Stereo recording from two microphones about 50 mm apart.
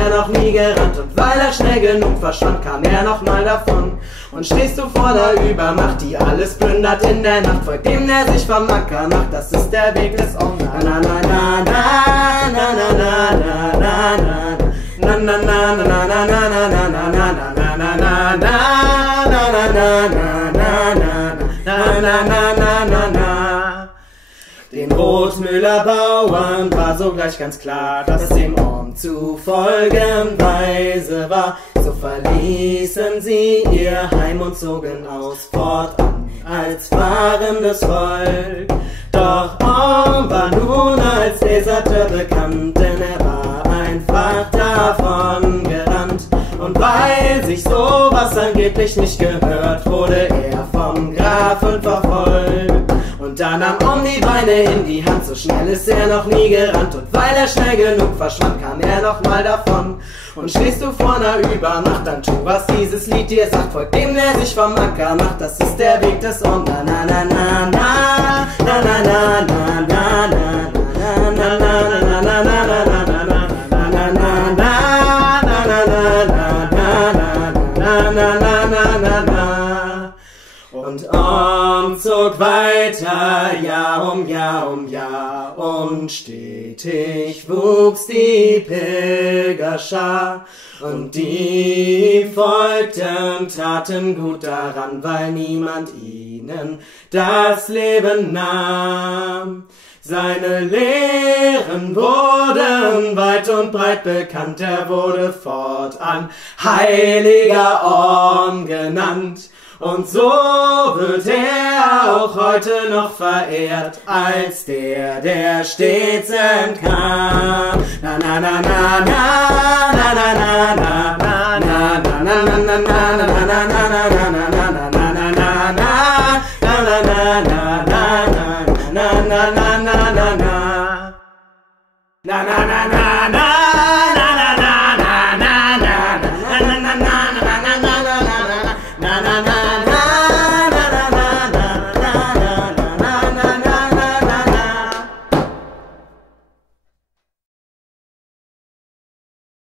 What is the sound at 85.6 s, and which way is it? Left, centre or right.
Male singing, left.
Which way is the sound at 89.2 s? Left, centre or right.
Centre.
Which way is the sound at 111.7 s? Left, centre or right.
Centre.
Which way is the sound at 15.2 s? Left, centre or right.
Centre.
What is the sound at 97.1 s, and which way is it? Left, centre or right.
Male singing, centre.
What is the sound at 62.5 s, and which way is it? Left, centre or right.
Music, centre.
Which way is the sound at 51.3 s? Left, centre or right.
Centre.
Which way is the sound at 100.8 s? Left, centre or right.
Left.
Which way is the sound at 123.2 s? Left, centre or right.
Left.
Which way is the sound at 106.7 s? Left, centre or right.
Right.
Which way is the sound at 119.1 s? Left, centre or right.
Left.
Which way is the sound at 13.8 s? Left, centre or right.
Left.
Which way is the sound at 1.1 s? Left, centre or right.
Centre.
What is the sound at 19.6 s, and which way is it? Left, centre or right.
Music, centre.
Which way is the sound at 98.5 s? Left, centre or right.
Centre.